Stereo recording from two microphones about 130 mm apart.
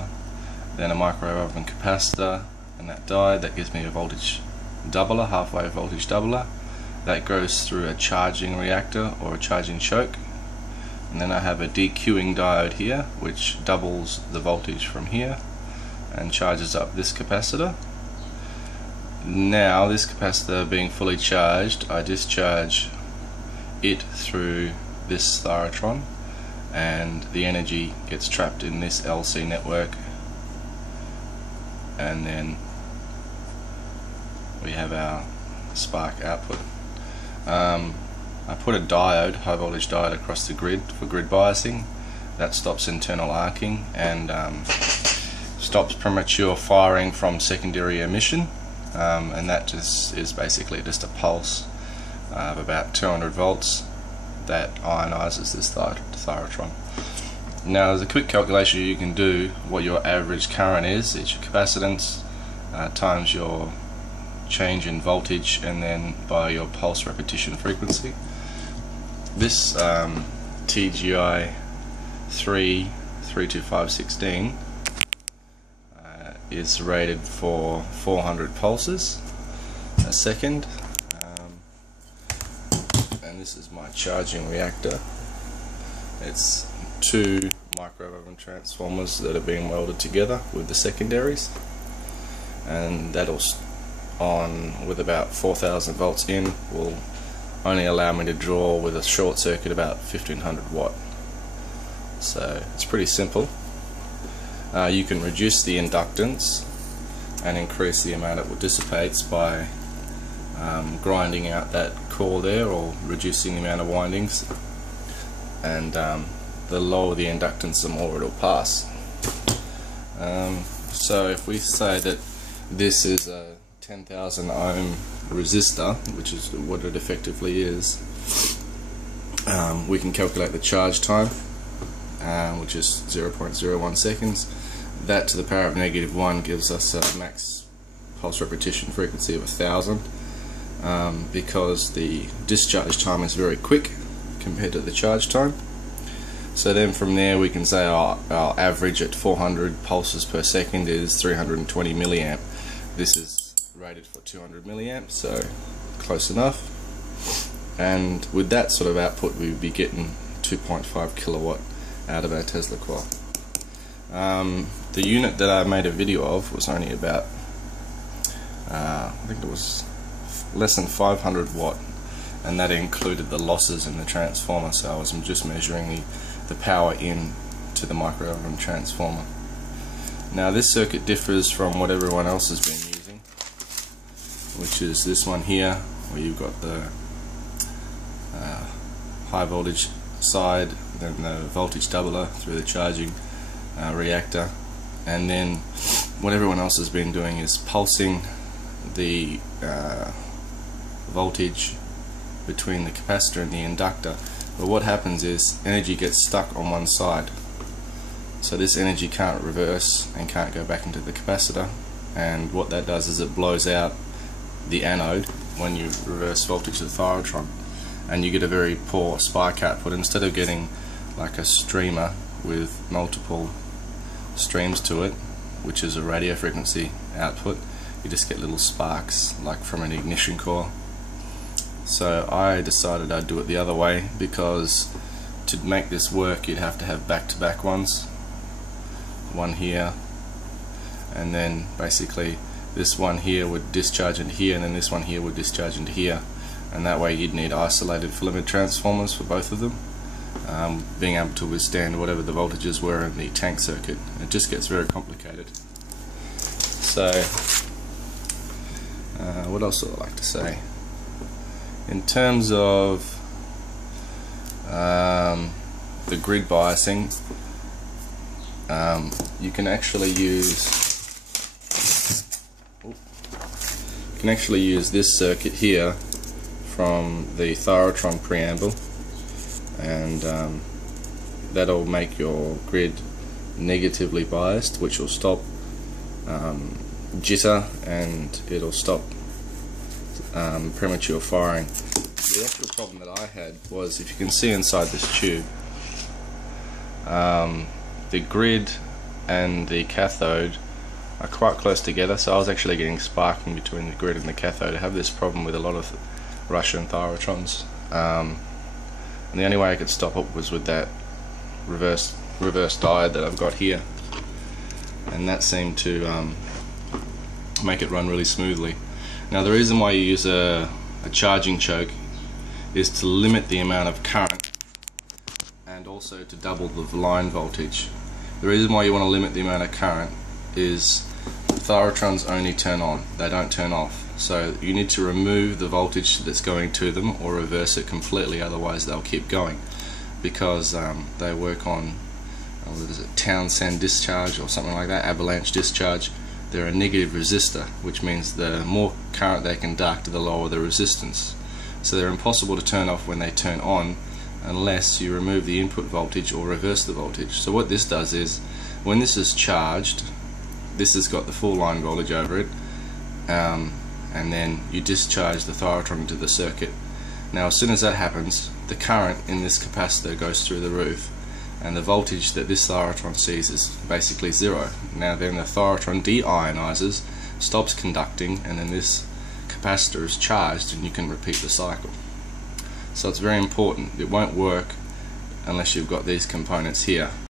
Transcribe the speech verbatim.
then a micro oven capacitor, and that diode that gives me a voltage doubler, half-wave voltage doubler, that goes through a charging reactor or a charging choke. And then I have a dequeuing diode here which doubles the voltage from here and charges up this capacitor. Now this capacitor being fully charged, I discharge it through this thyrotron, and the energy gets trapped in this L C network, and then we have our spark output. Um, I put a diode, high voltage diode, across the grid for grid biasing. That stops internal arcing and um, stops premature firing from secondary emission, um, and that just is basically just a pulse of about two hundred volts that ionizes this thy thyrotron. Now, as a quick calculation, you can do what your average current is, it's your capacitance uh, times your change in voltage, and then by your pulse repetition frequency. This um, T G I three three two five one six uh, is rated for four hundred pulses a second, um, and this is my charging reactor. It's two micro oven transformers that are being welded together with the secondaries, and that'll on with about four thousand volts in will only allow me to draw with a short circuit about fifteen hundred watt. So it's pretty simple. Uh, you can reduce the inductance and increase the amount it dissipates by um, grinding out that core there, or reducing the amount of windings, and um, the lower the inductance, the more it'll pass. Um, so if we say that this is a ten thousand ohm resistor, which is what it effectively is, um, we can calculate the charge time, um, which is zero point zero one seconds. That to the power of negative one gives us a max pulse repetition frequency of a thousand, um, because the discharge time is very quick compared to the charge time. So then from there we can say our, our average at four hundred pulses per second is three hundred twenty milliamp. This is rated for two hundred milliamps, so close enough. And with that sort of output, we would be getting two point five kilowatt out of our Tesla coil. Um, the unit that I made a video of was only about, uh, I think it was less than five hundred watt, and that included the losses in the transformer, so I was just measuring the, the power in to the micro oven transformer. Now this circuit differs from what everyone else has been using, which is this one here, where you've got the uh, high voltage side, then the voltage doubler through the charging uh, reactor, and then what everyone else has been doing is pulsing the uh, voltage between the capacitor and the inductor. But what happens is energy gets stuck on one side, So this energy can't reverse and can't go back into the capacitor, and what that does is it blows out the anode when you reverse voltage to the thyrotron, and you get a very poor spike output. Instead of getting like a streamer with multiple streams to it, which is a radio frequency output, you just get little sparks like from an ignition core. So I decided I'd do it the other way, because to make this work you'd have to have back-to-back ones, one here, and then basically this one here would discharge into here, and then this one here would discharge into here, and that way you'd need isolated filament transformers for both of them, um, being able to withstand whatever the voltages were in the tank circuit. It just gets very complicated. So uh, what else would I like to say? In terms of um, the grid biasing, um, you can actually use you can actually use this circuit here from the Thyrotron preamble, and um, that'll make your grid negatively biased, which will stop um, jitter, and it'll stop um, premature firing. The actual problem that I had was, if you can see inside this tube, um, the grid and the cathode are quite close together, so I was actually getting sparking between the grid and the cathode. I have this problem with a lot of Russian Thyrotrons, um, and the only way I could stop it was with that reverse reverse diode that I've got here, and that seemed to um, make it run really smoothly. Now the reason why you use a, a charging choke is to limit the amount of current and also to double the line voltage. The reason why you want to limit the amount of current is Thyrotrons only turn on, they don't turn off. So you need to remove the voltage that's going to them or reverse it completely, otherwise they'll keep going, because um, they work on uh, what is it, Townsend discharge or something like that, avalanche discharge. They're a negative resistor, which means the more current they conduct, the lower the resistance. So they're impossible to turn off when they turn on unless you remove the input voltage or reverse the voltage. So what this does is, when this is charged, this has got the full line voltage over it, um, and then you discharge the Thyrotron into the circuit. Now as soon as that happens, the current in this capacitor goes through the roof, and the voltage that this Thyrotron sees is basically zero. Now then the Thyrotron deionizes, stops conducting, and then this capacitor is charged and you can repeat the cycle. So it's very important. It won't work unless you've got these components here.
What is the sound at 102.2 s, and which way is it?
Speech, centre (ahead or behind).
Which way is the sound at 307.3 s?
20° right (ahead or behind).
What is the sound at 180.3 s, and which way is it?
Speech, 10° right (ahead or behind).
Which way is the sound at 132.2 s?
10° right (ahead or behind).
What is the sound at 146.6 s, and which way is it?
Speech, 5° right (ahead or behind).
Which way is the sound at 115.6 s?
10° right (ahead or behind).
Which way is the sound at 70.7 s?
5° left (ahead or behind).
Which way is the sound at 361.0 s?
5° right (ahead or behind).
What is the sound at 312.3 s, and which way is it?
Speech, 5° right (ahead or behind).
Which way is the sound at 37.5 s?
Centre (ahead or behind).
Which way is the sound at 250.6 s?
Centre (ahead or behind).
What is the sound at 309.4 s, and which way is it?
Speech, 10° left (ahead or behind).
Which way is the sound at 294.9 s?
10° left (ahead or behind).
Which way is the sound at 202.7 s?
10° right (ahead or behind).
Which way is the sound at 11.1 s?
10° left (ahead or behind).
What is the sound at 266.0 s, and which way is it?
Speech, 10° right (ahead or behind).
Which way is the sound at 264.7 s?
5° left (ahead or behind).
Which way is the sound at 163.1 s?
Centre (ahead or behind).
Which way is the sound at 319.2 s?
Centre (ahead or behind).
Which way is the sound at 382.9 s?
5° left (ahead or behind).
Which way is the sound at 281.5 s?
Centre (ahead or behind).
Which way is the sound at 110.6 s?
5° right (ahead or behind).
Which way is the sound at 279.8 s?
Centre (ahead or behind).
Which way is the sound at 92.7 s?
Centre (ahead or behind).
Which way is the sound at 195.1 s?
Centre (ahead or behind).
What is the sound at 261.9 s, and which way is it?
Speech, 10° left (ahead or behind).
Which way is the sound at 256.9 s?
5° right (ahead or behind).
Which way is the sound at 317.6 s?
Centre (ahead or behind).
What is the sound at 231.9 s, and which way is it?
Speech, 5° right (ahead or behind).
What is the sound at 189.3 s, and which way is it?
Speech, 10° right (ahead or behind).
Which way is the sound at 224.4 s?
5° right (ahead or behind).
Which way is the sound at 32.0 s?
5° left (ahead or behind).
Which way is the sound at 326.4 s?
10° right (ahead or behind).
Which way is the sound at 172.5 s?
15° right (ahead or behind).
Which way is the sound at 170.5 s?
10° right (ahead or behind).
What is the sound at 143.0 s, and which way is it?
Cutlery, 20° right (ahead or behind).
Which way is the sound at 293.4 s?
Centre (ahead or behind).